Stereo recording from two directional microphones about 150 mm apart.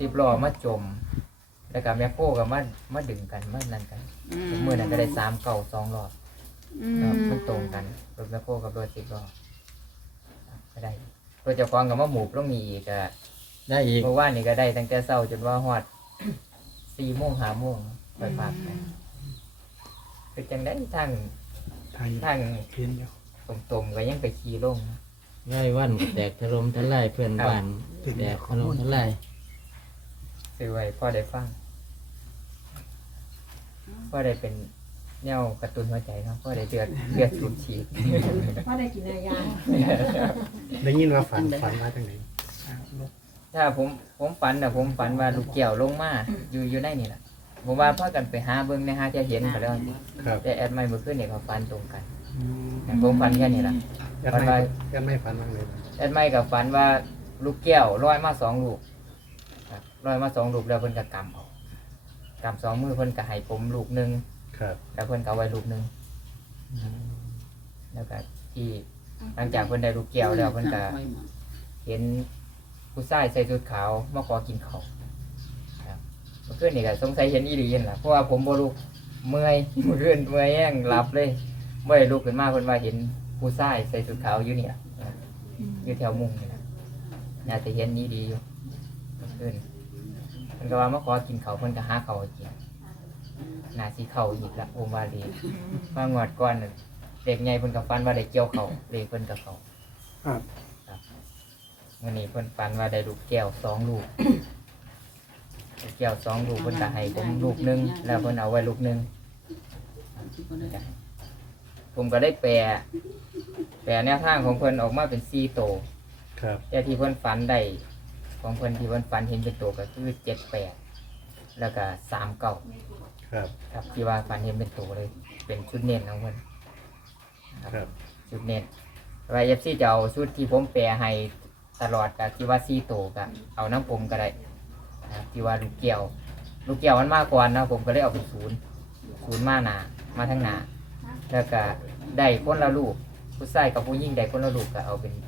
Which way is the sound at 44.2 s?
15° right (ahead or behind).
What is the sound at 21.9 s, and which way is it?
Speech, 35° left (ahead or behind).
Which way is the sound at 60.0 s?
20° right (ahead or behind).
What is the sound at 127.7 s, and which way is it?
Speech, 90° right.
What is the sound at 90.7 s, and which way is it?
Speech, 20° right (ahead or behind).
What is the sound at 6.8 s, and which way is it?
Music, 90° left.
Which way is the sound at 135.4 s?
15° right (ahead or behind).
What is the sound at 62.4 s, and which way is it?
Speech, 15° right (ahead or behind).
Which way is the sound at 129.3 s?
15° right (ahead or behind).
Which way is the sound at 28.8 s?
30° right (ahead or behind).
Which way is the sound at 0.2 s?
15° right (ahead or behind).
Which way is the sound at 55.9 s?
20° right (ahead or behind).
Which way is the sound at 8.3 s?
20° right (ahead or behind).